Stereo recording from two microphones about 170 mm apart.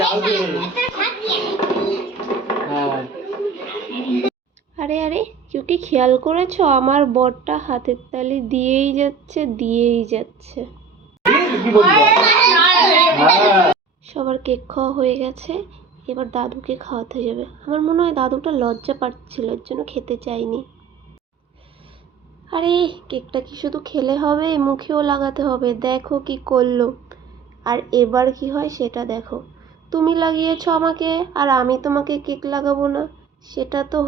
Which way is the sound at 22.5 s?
30° right (ahead or behind).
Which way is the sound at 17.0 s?
40° right (ahead or behind).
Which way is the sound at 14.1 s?
40° right (ahead or behind).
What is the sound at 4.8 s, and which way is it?
A woman's voice, 40° right (ahead or behind).